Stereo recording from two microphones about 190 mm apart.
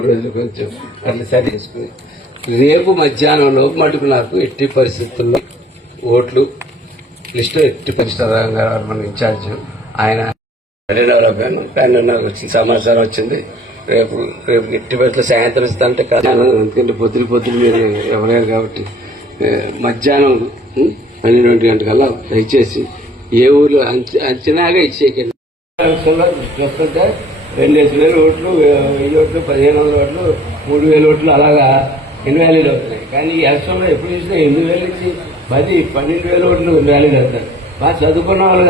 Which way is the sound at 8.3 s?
10° right (ahead or behind).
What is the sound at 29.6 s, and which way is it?
A man's voice, 60° right (ahead or behind).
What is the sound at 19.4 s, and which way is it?
A man's voice, 50° right (ahead or behind).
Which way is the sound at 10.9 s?
55° right (ahead or behind).